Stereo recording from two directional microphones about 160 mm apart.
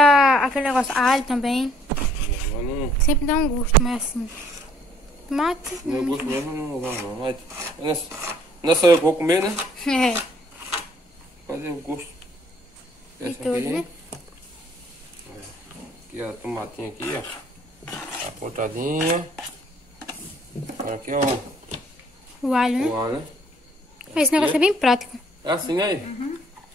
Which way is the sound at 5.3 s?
Centre (ahead or behind).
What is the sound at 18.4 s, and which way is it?
Speech, 55° right (ahead or behind).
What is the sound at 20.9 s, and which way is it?
Speech, 55° right (ahead or behind).